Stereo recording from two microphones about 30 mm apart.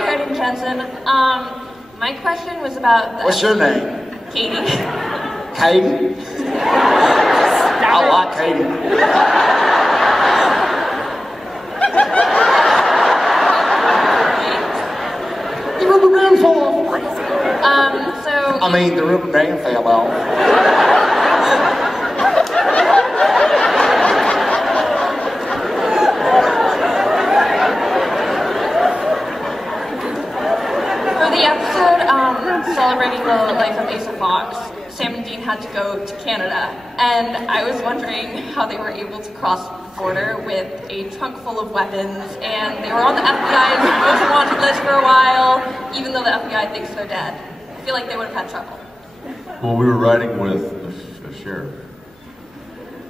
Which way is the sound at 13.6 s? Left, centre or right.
Centre.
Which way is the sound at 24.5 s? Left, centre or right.
Centre.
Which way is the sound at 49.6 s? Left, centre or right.
Centre.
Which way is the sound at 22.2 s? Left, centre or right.
Centre.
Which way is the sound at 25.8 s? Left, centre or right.
Centre.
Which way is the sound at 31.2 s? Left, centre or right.
Centre.